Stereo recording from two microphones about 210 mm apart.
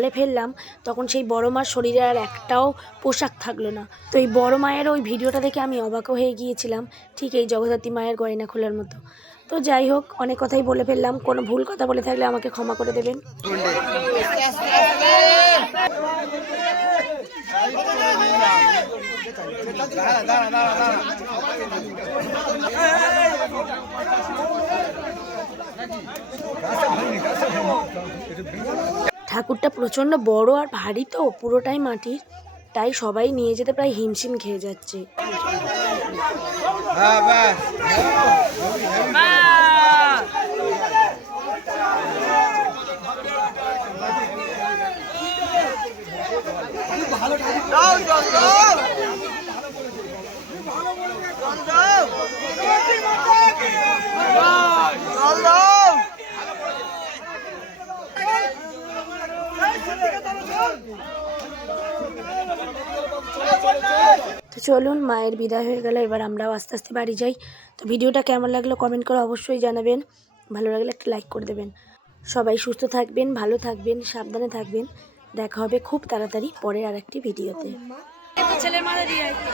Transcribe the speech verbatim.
ফেললাম তখন সেই বড় মার শরীরে আর একটাও পোশাক থাকলো না। তো এই বড় মায়ের ওই ভিডিওটা দেখে আমি অবাক হয়ে গিয়েছিলাম, ঠিক এই জগদ্ধাত্রী মায়ের গয়না খোলার মতো। তো যাই হোক, অনেক কথাই বলে ফেললাম, কোনো ভুল কথা বলে থাকলে আমাকে ক্ষমা করে দেবেন। ঠাকুরটা প্রচণ্ড বড় আর ভারী, তো পুরোটাই মাটির, তাই সবাই নিয়ে যেতে প্রায় হিমশিম খেয়ে যাচ্ছে। তো চলুন, মায়ের বিদায় হয়ে গেল, এবার আমরাও আস্তে আস্তে বাড়ি যাই। তো ভিডিওটা কেমন লাগলো কমেন্ট করে অবশ্যই জানাবেন, ভালো লাগলে একটা লাইক করে দেবেন। সবাই সুস্থ থাকবেন, ভালো থাকবেন, সাবধানে থাকবেন। দেখা হবে খুব তাড়াতাড়ি পরের আর একটি ভিডিওতে।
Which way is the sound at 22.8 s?
50° left (ahead or behind).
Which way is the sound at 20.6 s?
35° left (ahead or behind).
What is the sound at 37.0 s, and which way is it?
Speech, 20° right (ahead or behind).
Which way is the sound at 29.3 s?
15° right (ahead or behind).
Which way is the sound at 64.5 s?
15° right (ahead or behind).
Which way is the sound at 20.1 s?
55° left (ahead or behind).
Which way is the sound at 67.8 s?
25° right (ahead or behind).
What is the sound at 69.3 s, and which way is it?
A woman's voice, 10° right (ahead or behind).